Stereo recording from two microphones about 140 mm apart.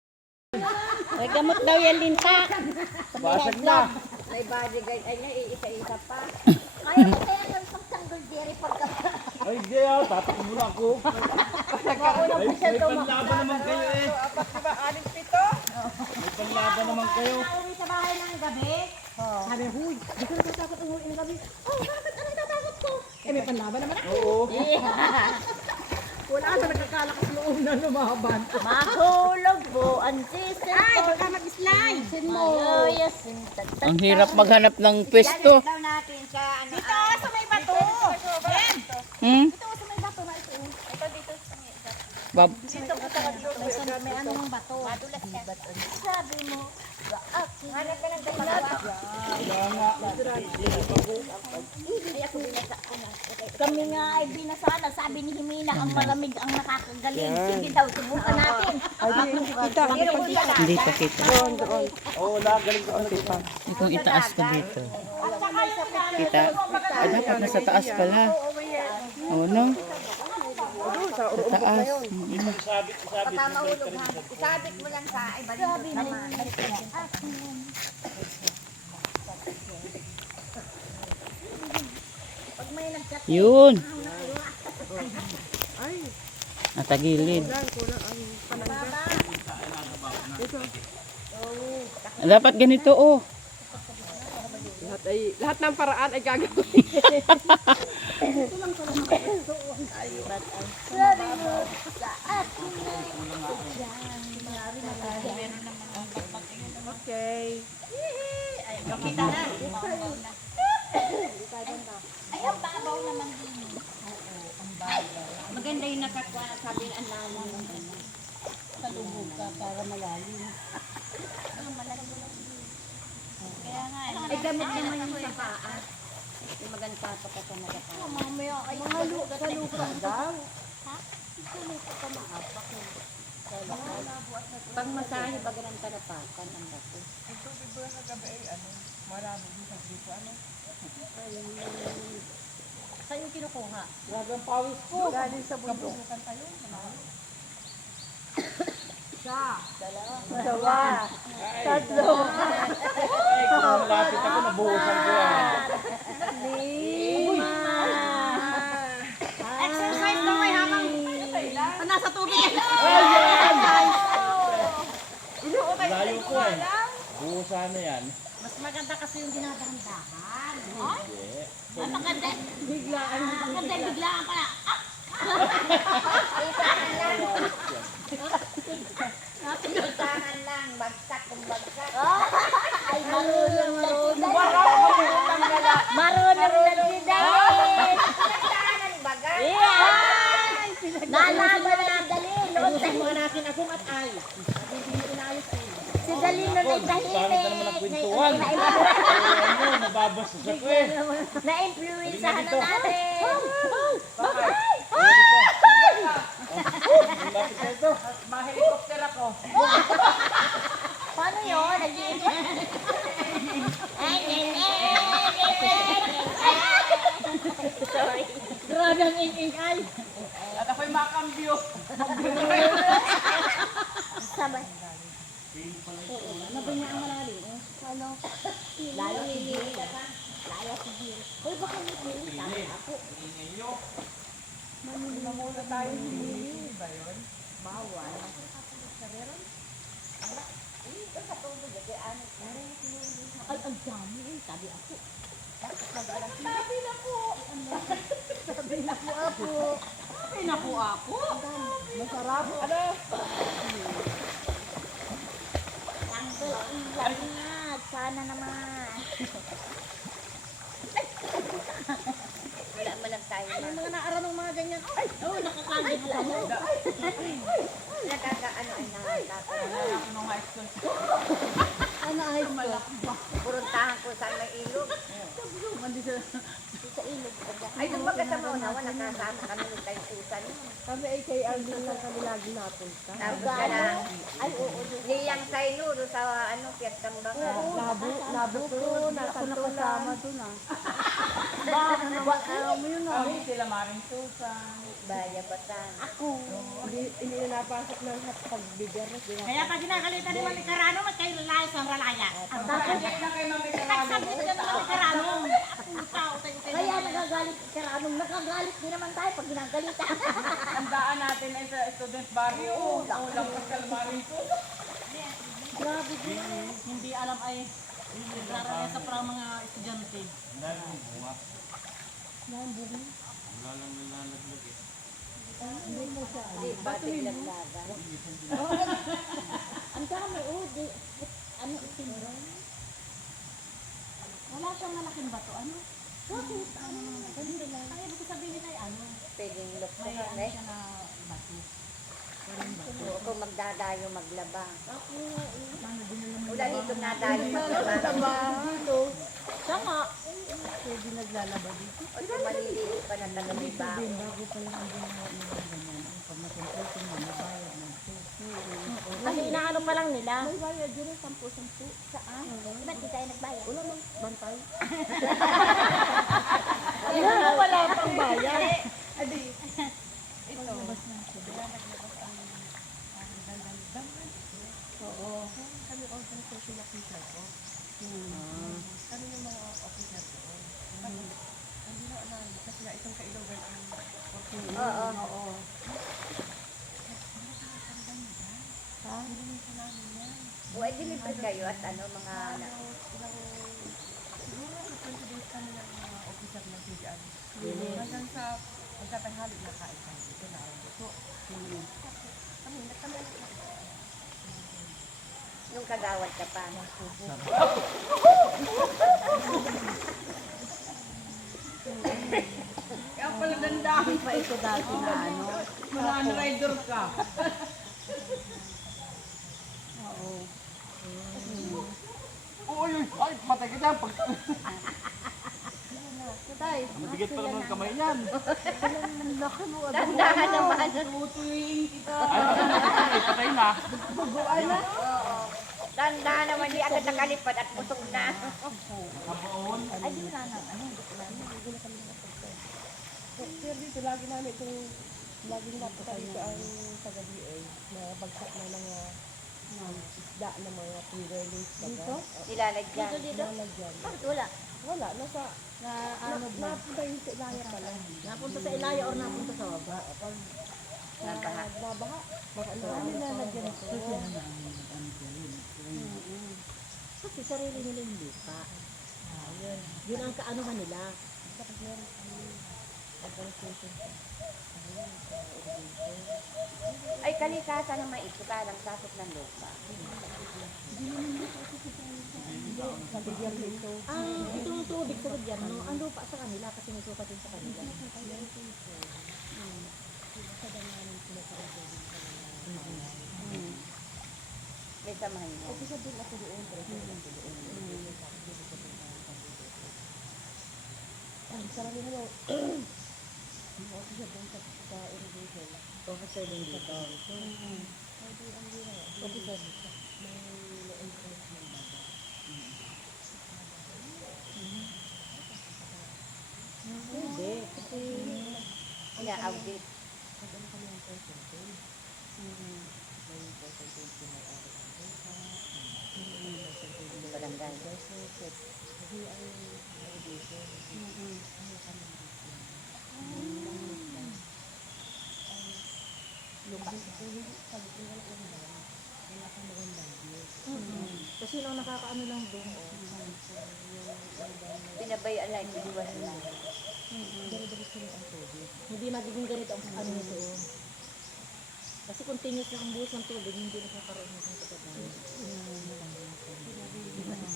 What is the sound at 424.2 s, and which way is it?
Duck, 5° right (ahead or behind).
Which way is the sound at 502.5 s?
Centre (ahead or behind).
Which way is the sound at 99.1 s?
10° left (ahead or behind).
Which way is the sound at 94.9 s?
10° left (ahead or behind).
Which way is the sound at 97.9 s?
50° right (ahead or behind).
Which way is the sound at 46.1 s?
60° left (ahead or behind).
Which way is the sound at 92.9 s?
50° right (ahead or behind).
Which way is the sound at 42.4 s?
90° right.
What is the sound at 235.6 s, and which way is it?
Speech, centre (ahead or behind).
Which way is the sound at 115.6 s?
Centre (ahead or behind).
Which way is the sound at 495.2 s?
Centre (ahead or behind).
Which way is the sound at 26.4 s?
15° left (ahead or behind).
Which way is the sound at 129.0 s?
5° right (ahead or behind).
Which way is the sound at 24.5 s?
30° left (ahead or behind).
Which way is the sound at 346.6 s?
5° right (ahead or behind).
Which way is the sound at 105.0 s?
Centre (ahead or behind).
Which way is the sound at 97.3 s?
50° right (ahead or behind).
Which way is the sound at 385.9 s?
5° right (ahead or behind).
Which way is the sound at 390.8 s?
5° right (ahead or behind).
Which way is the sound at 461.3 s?
5° right (ahead or behind).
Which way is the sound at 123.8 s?
5° right (ahead or behind).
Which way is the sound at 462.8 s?
Centre (ahead or behind).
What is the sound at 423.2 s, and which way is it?
Snake, 15° right (ahead or behind).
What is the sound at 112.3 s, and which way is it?
Speech, centre (ahead or behind).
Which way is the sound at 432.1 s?
5° right (ahead or behind).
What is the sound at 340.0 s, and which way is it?
Speech, 5° right (ahead or behind).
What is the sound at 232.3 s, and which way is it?
Snake, centre (ahead or behind).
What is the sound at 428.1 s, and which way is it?
Speech, centre (ahead or behind).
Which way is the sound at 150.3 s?
Centre (ahead or behind).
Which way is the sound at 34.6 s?
90° right.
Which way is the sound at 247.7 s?
5° right (ahead or behind).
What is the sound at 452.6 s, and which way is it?
Speech, centre (ahead or behind).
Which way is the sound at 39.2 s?
80° right.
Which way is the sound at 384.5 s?
5° right (ahead or behind).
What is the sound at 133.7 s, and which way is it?
Speech, centre (ahead or behind).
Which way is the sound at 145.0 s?
Centre (ahead or behind).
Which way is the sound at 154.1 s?
Centre (ahead or behind).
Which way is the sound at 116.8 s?
40° right (ahead or behind).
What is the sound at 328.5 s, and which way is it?
Speech, centre (ahead or behind).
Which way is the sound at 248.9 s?
5° right (ahead or behind).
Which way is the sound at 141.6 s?
Centre (ahead or behind).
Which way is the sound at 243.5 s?
5° right (ahead or behind).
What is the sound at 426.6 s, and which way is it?
Snake, 5° right (ahead or behind).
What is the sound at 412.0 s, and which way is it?
Speech, 5° right (ahead or behind).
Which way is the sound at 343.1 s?
Centre (ahead or behind).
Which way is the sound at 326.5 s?
Centre (ahead or behind).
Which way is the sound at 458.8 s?
10° right (ahead or behind).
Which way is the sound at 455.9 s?
Centre (ahead or behind).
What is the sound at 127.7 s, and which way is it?
Speech, 15° left (ahead or behind).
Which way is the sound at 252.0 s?
Centre (ahead or behind).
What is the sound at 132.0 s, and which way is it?
Speech, centre (ahead or behind).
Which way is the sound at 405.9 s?
Centre (ahead or behind).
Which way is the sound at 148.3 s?
Centre (ahead or behind).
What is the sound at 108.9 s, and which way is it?
Speech, centre (ahead or behind).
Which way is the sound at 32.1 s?
35° left (ahead or behind).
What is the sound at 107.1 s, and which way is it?
Speech, 5° left (ahead or behind).